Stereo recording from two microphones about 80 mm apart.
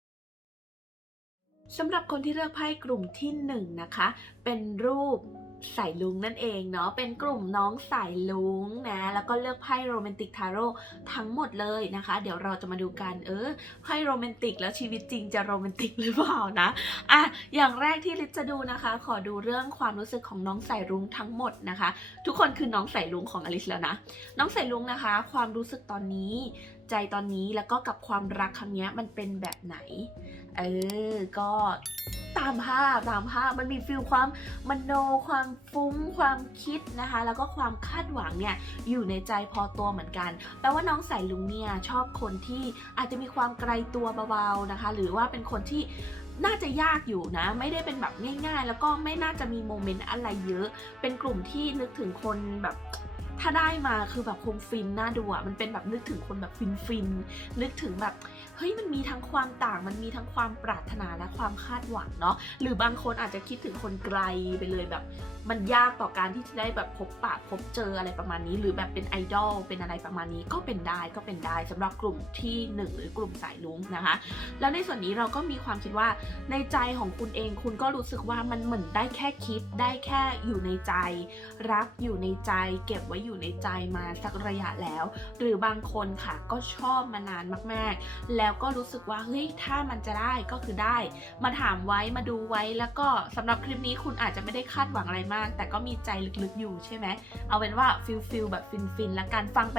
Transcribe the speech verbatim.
สำหรับคนที่เลือกไพ่กลุ่มที่หนึ่งนะคะเป็นรูปสายลุงนั่นเองเนาะเป็นกลุ่มน้องสายลุงนะแล้วก็เลือกไพ่โรแมนติกทาโร่ทั้งหมดเลยนะคะเดี๋ยวเราจะมาดูกันเออไพ่โรแมนติกแล้วชีวิตจริงจะโรแมนติกหรือเปล่านะอ่ะอย่างแรกที่ลิซจะดูนะคะขอดูเรื่องความรู้สึกของน้องสายลุงทั้งหมดนะคะทุกคนคือน้องสายลุงของอลิซแล้วนะน้องสายลุงนะคะความรู้สึกตอนนี้ใจตอนนี้แล้วก็กับความรักครั้งนี้มันเป็นแบบไหนเออก็ตามภาพตามภาพมันมีฟีลความมโนความฟุ้งความคิดนะคะแล้วก็ความคาดหวังเนี่ยอยู่ในใจพอตัวเหมือนกันแปลว่าน้องสายลุงเนี่ยชอบคนที่อาจจะมีความไกลตัวเบาๆนะคะหรือว่าเป็นคนที่น่าจะยากอยู่นะไม่ได้เป็นแบบง่ายๆแล้วก็ไม่น่าจะมีโมเมนต์อะไรเยอะเป็นกลุ่มที่นึกถึงคนแบบถ้าได้มาคือแบบคงฟินน่าดูอ่ะมันเป็นแบบนึกถึงคนแบบฟินฟินนึกถึงแบบเฮ้ยมันมีทั้งความต่างมันมีทั้งความปรารถนาและความคาดหวังเนาะหรือบางคนอาจจะคิดถึงคนไกลไปเลยแบบมันยากต่อการที่จะได้แบบพบปะพบเจออะไรประมาณนี้หรือแบบเป็นไอดอลเป็นอะไรประมาณนี้ก็เป็นได้ก็เป็นได้สำหรับกลุ่มที่หนึ่งหรือกลุ่มสายลุงนะคะแล้วในส่วนนี้เราก็มีความคิดว่าในใจของคุณเองคุณก็รู้สึกว่ามันเหมือนได้แค่คิดได้แค่อยู่ในใจรักอยู่ในใจเก็บไว้อยู่ในใจมาสักระยะแล้วหรือบางคนค่ะก็ชอบมานานมากๆแล้วก็รู้สึกว่าเฮ้ยถ้ามันจะได้ก็คือได้มาถามไว้มาดูไว้แล้วก็สำหรับคลิปนี้คุณอาจจะไม่ได้คาดหวังอะไรมากแต่ก็มีใจลึกๆอยู่ใช่ไหมเอาเป็นว่าฟิลฟิลแบบฟินๆแล้วกันฟังไป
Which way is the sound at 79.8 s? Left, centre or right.
Centre.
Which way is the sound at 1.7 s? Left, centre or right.
Left.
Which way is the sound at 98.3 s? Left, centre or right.
Centre.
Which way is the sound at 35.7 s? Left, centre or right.
Centre.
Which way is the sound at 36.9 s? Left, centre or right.
Left.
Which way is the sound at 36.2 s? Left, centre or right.
Centre.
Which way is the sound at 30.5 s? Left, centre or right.
Centre.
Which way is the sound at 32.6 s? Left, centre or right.
Centre.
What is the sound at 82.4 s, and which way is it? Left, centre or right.
Speech, centre.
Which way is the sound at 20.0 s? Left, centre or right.
Centre.